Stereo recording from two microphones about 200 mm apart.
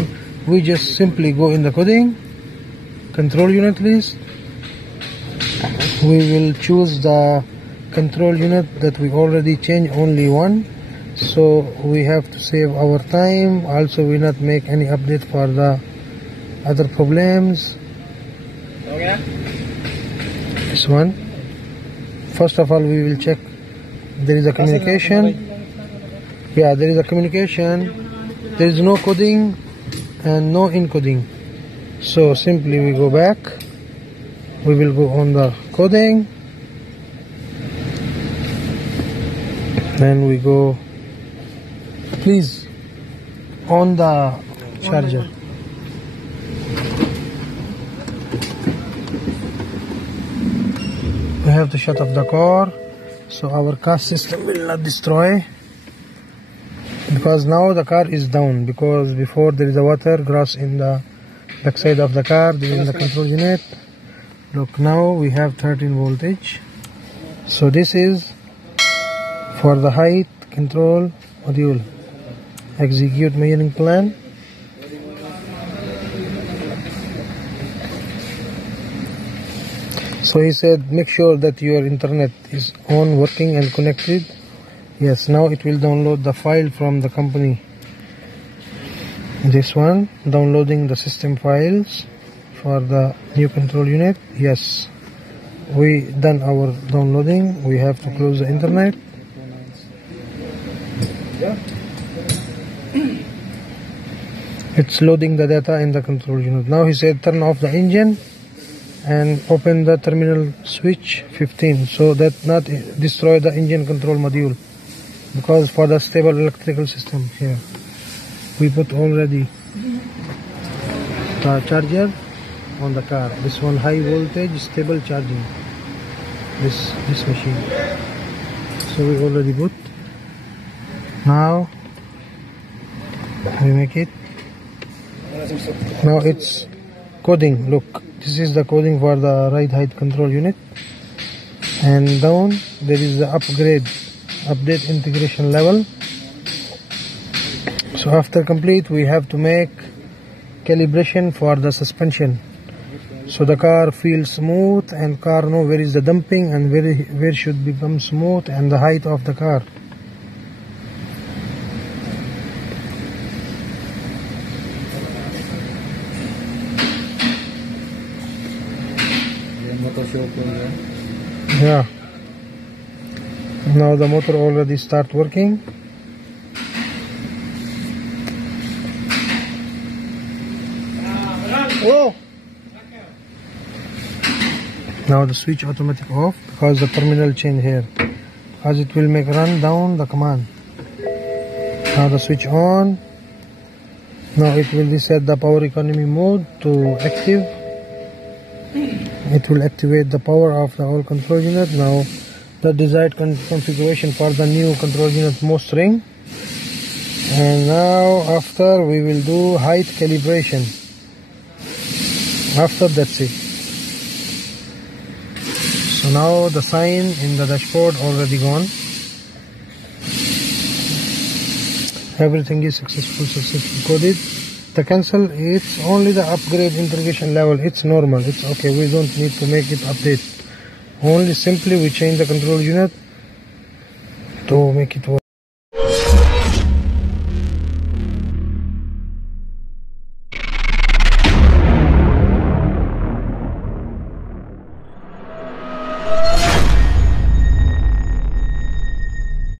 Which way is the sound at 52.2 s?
10° left (ahead or behind).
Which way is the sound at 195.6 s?
Centre (ahead or behind).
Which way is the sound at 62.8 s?
20° right (ahead or behind).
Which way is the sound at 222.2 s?
10° right (ahead or behind).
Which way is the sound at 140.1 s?
10° right (ahead or behind).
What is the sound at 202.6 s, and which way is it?
Speech, 35° right (ahead or behind).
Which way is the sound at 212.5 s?
10° right (ahead or behind).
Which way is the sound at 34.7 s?
10° right (ahead or behind).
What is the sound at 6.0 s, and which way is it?
Speech, 10° right (ahead or behind).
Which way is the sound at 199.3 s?
20° right (ahead or behind).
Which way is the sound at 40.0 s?
10° right (ahead or behind).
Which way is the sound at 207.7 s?
10° right (ahead or behind).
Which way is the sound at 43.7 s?
5° right (ahead or behind).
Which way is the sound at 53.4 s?
20° right (ahead or behind).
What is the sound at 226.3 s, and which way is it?
Speech, centre (ahead or behind).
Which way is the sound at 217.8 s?
5° right (ahead or behind).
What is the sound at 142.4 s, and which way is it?
Speech, 10° right (ahead or behind).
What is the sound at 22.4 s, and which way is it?
Speech, 15° right (ahead or behind).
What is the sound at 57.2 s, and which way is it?
Speech, 20° right (ahead or behind).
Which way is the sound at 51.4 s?
20° left (ahead or behind).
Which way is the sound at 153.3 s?
10° right (ahead or behind).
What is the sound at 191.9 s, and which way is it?
Speech, 15° right (ahead or behind).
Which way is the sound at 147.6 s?
5° right (ahead or behind).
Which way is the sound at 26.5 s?
10° right (ahead or behind).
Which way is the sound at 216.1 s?
15° right (ahead or behind).